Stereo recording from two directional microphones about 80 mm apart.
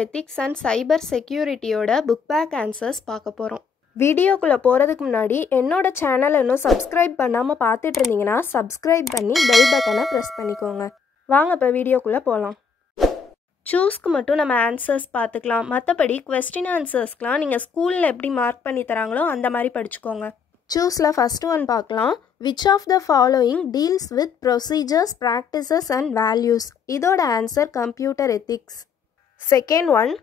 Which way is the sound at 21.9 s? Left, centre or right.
Left.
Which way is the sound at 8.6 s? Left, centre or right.
Left.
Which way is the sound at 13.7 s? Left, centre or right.
Centre.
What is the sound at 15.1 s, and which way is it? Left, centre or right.
A woman's voice, centre.